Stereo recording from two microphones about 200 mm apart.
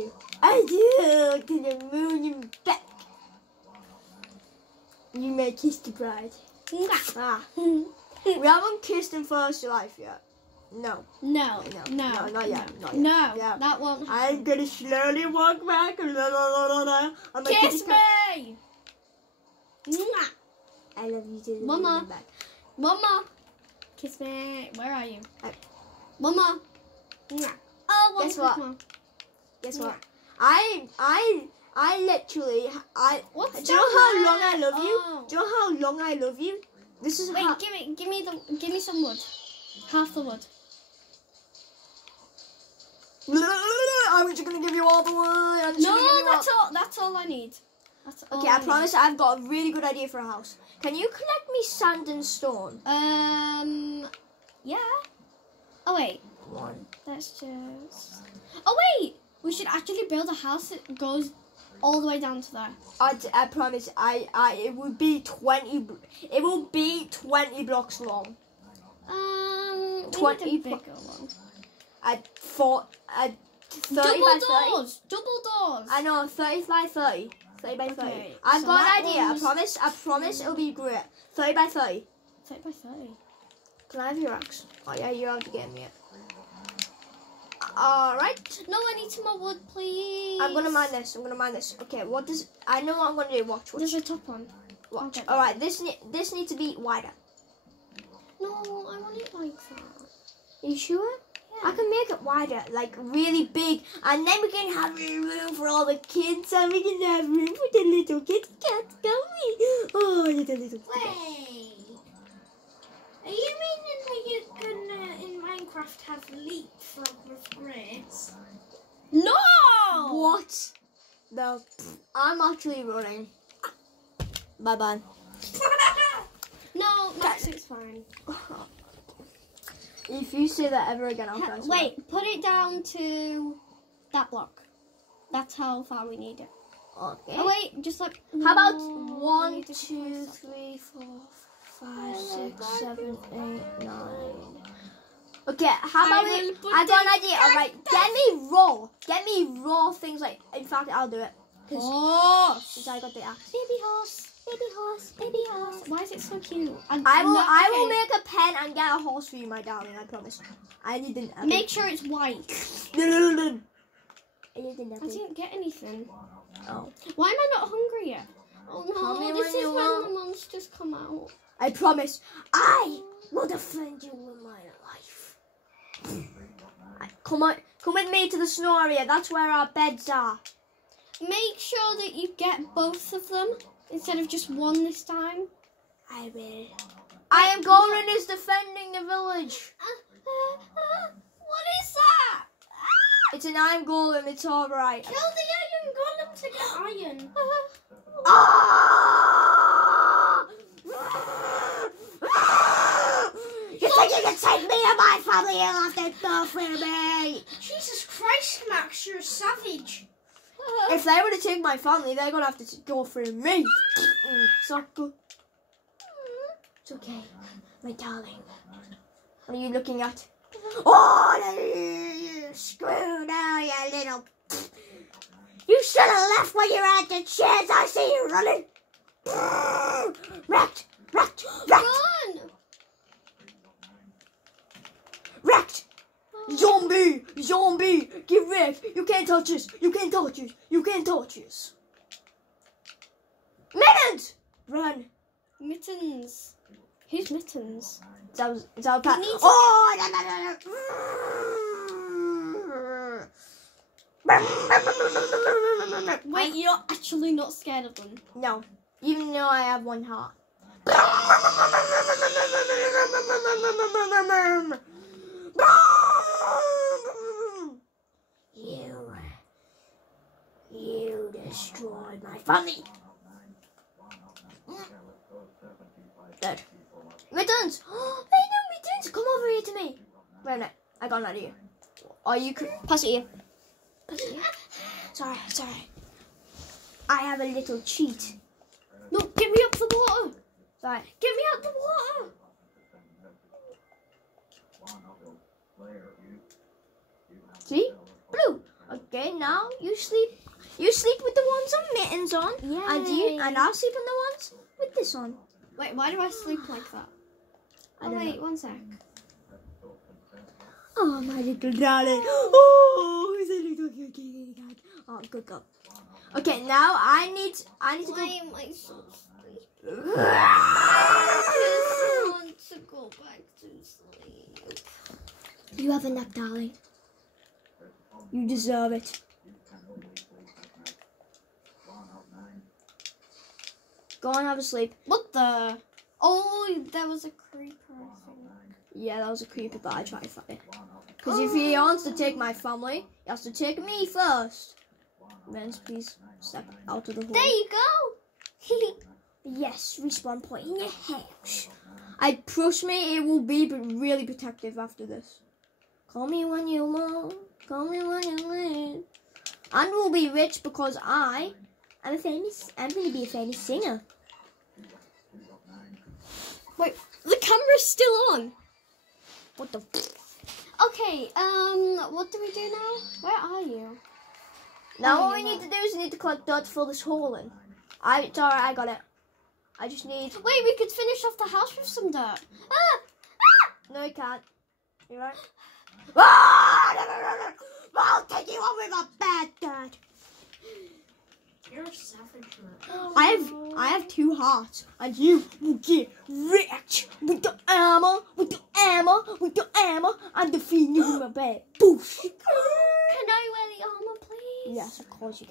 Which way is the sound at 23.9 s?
30° left (ahead or behind).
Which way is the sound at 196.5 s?
30° left (ahead or behind).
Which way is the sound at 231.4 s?
30° left (ahead or behind).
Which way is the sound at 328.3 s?
15° left (ahead or behind).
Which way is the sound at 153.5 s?
25° left (ahead or behind).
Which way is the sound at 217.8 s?
15° left (ahead or behind).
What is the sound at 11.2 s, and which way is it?
Speech, 30° left (ahead or behind).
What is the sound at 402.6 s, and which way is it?
Dog, 30° left (ahead or behind).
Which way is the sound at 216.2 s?
30° left (ahead or behind).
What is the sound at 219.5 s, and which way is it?
Speech, 15° left (ahead or behind).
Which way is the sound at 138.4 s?
15° left (ahead or behind).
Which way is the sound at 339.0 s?
15° left (ahead or behind).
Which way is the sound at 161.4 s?
30° left (ahead or behind).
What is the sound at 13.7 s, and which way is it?
Speech, 30° left (ahead or behind).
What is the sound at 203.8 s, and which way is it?
A woman's voice, 20° left (ahead or behind).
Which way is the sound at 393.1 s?
20° left (ahead or behind).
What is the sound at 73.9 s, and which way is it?
Child singing, 25° left (ahead or behind).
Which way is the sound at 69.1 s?
30° left (ahead or behind).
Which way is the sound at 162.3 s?
10° left (ahead or behind).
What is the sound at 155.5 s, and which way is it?
A child's voice, 30° left (ahead or behind).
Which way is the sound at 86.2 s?
Centre (ahead or behind).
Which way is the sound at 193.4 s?
15° left (ahead or behind).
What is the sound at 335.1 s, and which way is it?
Child singing, 35° left (ahead or behind).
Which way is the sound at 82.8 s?
35° left (ahead or behind).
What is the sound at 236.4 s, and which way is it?
Speech, 15° left (ahead or behind).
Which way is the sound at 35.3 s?
20° left (ahead or behind).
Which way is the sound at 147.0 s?
15° left (ahead or behind).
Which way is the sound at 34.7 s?
30° left (ahead or behind).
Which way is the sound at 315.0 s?
15° left (ahead or behind).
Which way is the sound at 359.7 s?
15° left (ahead or behind).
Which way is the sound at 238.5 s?
15° left (ahead or behind).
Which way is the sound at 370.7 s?
25° left (ahead or behind).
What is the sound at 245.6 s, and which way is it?
Speech, 30° left (ahead or behind).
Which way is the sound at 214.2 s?
30° left (ahead or behind).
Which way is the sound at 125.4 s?
20° left (ahead or behind).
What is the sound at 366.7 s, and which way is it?
Speech, 40° left (ahead or behind).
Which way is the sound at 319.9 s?
15° left (ahead or behind).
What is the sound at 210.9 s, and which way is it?
A woman's voice, 15° left (ahead or behind).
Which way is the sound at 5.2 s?
20° left (ahead or behind).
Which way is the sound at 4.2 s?
Centre (ahead or behind).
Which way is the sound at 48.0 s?
25° left (ahead or behind).